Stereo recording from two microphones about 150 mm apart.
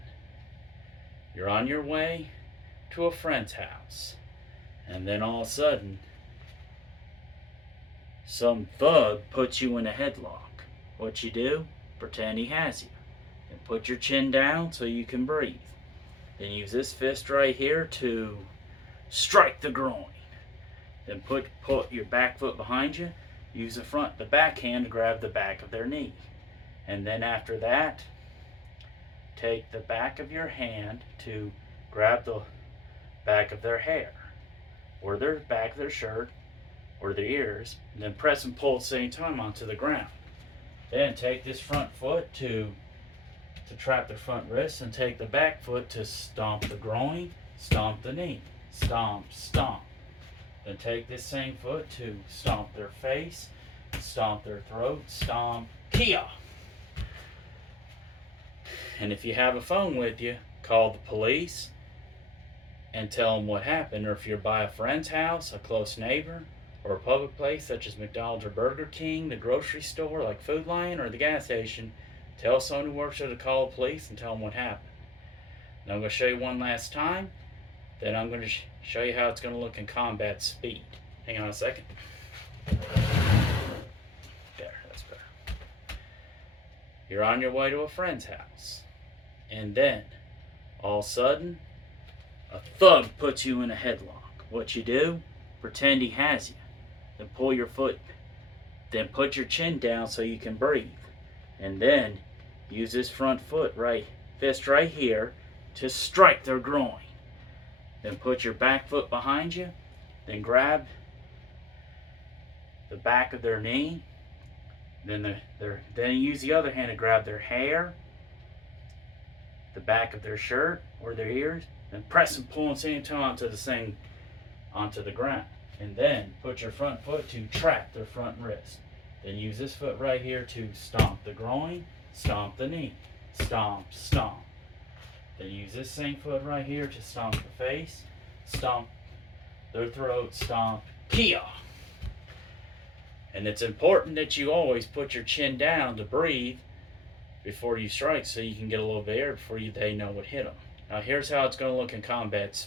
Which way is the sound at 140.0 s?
40° right (ahead or behind).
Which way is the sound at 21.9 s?
25° right (ahead or behind).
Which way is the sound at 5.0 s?
30° right (ahead or behind).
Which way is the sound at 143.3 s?
25° right (ahead or behind).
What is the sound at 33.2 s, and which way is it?
Speech, 25° right (ahead or behind).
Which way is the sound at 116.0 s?
25° right (ahead or behind).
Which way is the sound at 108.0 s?
30° right (ahead or behind).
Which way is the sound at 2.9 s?
30° right (ahead or behind).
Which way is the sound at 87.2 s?
25° right (ahead or behind).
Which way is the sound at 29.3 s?
25° right (ahead or behind).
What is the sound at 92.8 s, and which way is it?
Speech, 30° right (ahead or behind).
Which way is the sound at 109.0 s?
25° right (ahead or behind).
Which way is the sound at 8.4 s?
35° right (ahead or behind).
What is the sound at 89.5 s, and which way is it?
Speech, 25° right (ahead or behind).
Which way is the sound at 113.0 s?
25° right (ahead or behind).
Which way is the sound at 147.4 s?
30° right (ahead or behind).